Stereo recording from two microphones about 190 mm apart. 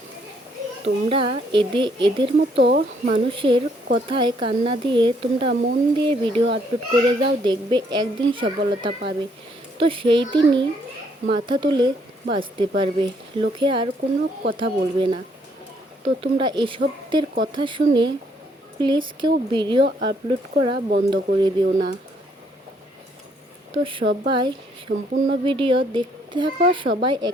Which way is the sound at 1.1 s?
30° right (ahead or behind).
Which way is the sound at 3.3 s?
30° right (ahead or behind).